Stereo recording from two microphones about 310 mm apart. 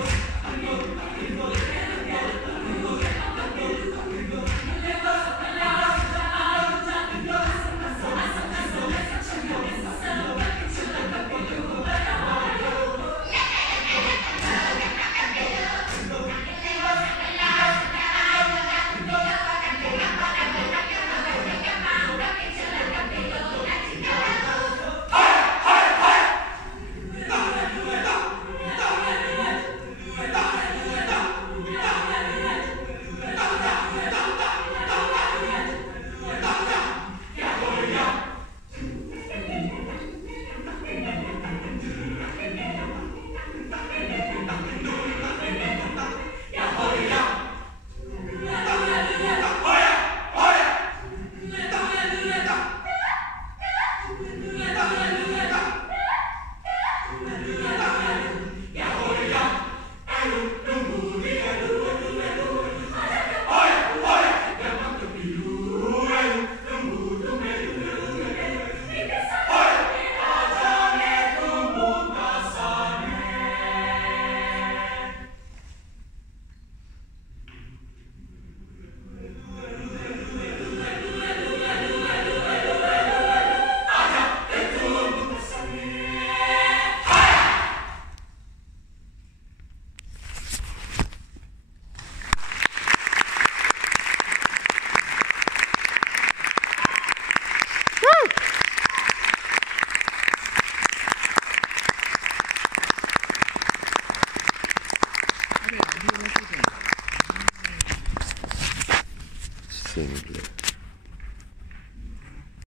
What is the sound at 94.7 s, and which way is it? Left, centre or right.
Applause, centre.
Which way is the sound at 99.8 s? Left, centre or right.
Centre.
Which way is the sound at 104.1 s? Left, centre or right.
Centre.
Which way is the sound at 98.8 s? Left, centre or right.
Centre.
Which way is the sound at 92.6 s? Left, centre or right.
Centre.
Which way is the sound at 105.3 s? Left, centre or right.
Centre.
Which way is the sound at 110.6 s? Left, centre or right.
Left.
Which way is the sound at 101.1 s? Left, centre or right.
Centre.